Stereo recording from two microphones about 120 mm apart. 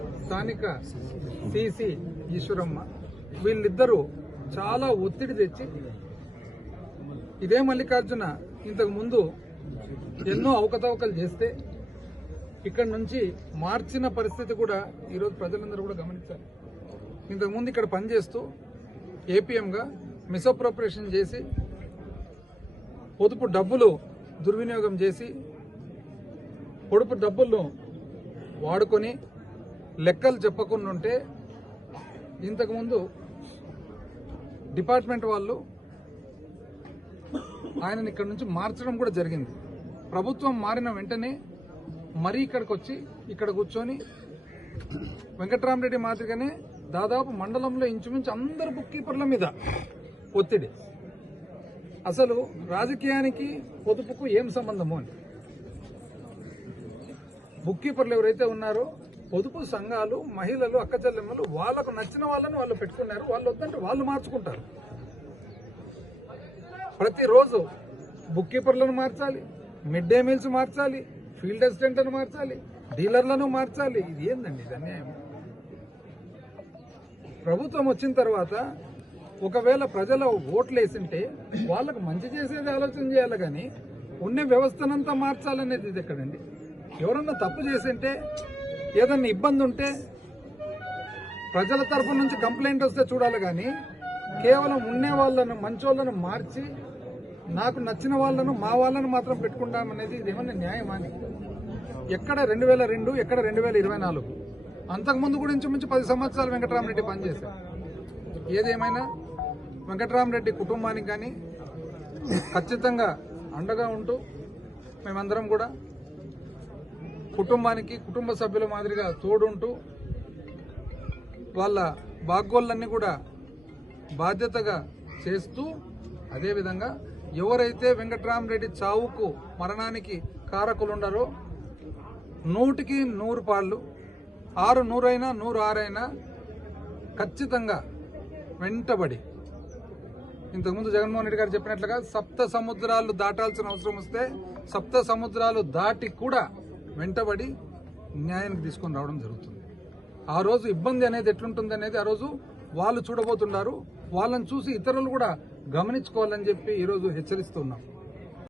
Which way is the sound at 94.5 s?
25° right (ahead or behind).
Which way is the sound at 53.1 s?
15° right (ahead or behind).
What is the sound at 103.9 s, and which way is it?
A man's voice, 5° right (ahead or behind).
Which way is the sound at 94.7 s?
Centre (ahead or behind).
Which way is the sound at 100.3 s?
20° right (ahead or behind).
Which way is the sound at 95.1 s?
20° right (ahead or behind).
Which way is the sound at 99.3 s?
Centre (ahead or behind).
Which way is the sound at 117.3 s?
Centre (ahead or behind).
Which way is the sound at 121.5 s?
Centre (ahead or behind).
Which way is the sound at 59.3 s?
20° right (ahead or behind).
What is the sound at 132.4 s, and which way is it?
A man's voice, centre (ahead or behind).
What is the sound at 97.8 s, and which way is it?
A man's voice, 20° right (ahead or behind).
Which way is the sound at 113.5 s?
Centre (ahead or behind).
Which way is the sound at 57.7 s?
15° right (ahead or behind).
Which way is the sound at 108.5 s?
Centre (ahead or behind).